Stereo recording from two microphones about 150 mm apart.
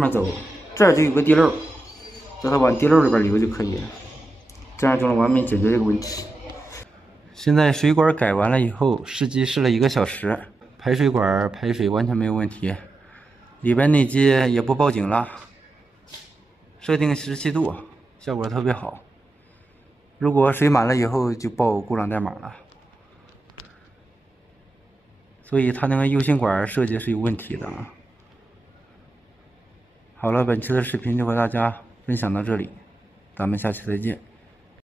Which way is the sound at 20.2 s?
10° left (ahead or behind).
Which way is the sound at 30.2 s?
15° left (ahead or behind).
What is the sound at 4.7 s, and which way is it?
A man's voice, 15° left (ahead or behind).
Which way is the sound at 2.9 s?
5° left (ahead or behind).